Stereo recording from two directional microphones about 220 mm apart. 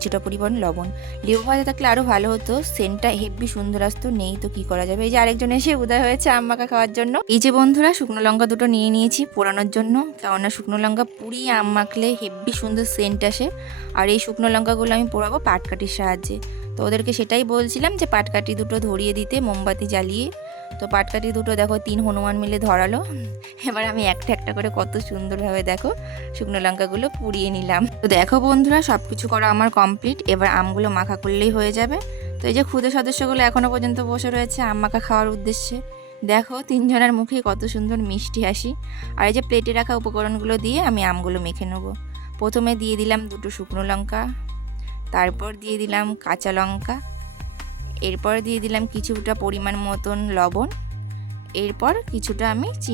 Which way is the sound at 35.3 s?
50° right (ahead or behind).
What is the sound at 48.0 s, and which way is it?
Speech, 50° right (ahead or behind).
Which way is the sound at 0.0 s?
45° right (ahead or behind).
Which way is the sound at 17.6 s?
45° right (ahead or behind).